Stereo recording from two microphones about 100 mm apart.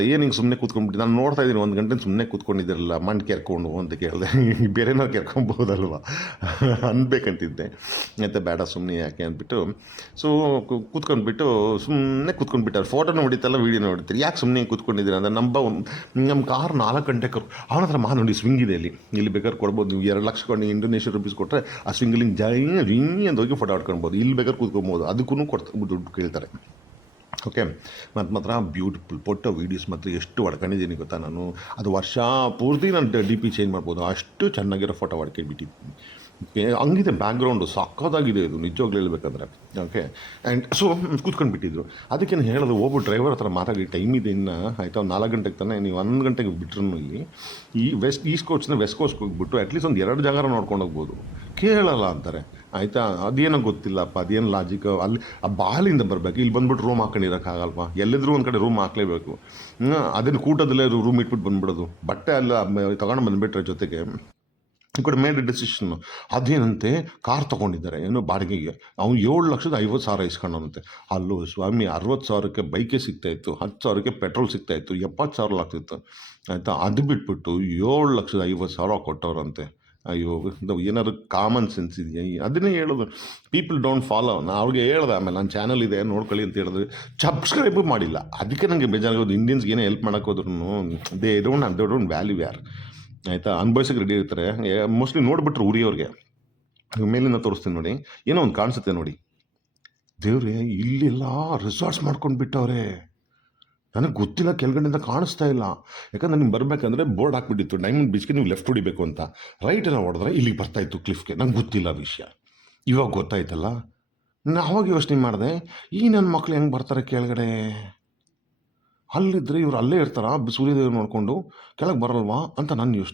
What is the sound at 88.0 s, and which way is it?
A man's voice, 50° right (ahead or behind).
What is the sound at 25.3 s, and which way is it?
Speech, 35° right (ahead or behind).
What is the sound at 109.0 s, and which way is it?
Speech, 80° right.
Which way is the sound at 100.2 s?
45° right (ahead or behind).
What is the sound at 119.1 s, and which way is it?
Speech, 60° right (ahead or behind).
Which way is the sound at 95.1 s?
30° right (ahead or behind).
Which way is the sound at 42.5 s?
30° right (ahead or behind).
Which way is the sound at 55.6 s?
50° right (ahead or behind).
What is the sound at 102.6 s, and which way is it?
Speech, 45° right (ahead or behind).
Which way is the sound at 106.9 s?
85° right.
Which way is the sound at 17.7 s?
25° right (ahead or behind).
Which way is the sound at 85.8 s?
40° right (ahead or behind).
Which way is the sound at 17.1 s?
15° right (ahead or behind).